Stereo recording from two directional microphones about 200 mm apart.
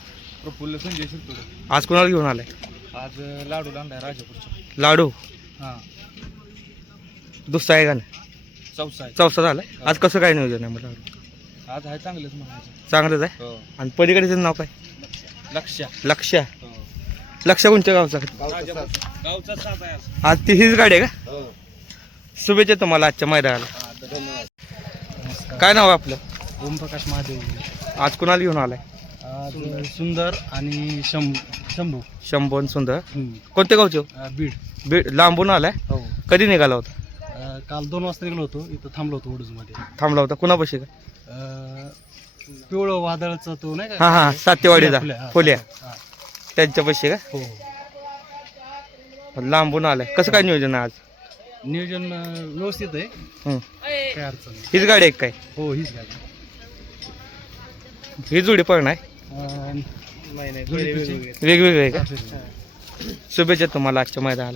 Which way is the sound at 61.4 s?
5° right (ahead or behind).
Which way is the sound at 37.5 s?
10° right (ahead or behind).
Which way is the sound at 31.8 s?
10° right (ahead or behind).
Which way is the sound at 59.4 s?
20° left (ahead or behind).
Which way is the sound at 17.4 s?
10° right (ahead or behind).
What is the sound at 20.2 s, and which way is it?
A man's voice, 15° right (ahead or behind).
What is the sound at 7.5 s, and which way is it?
A man's voice, 5° right (ahead or behind).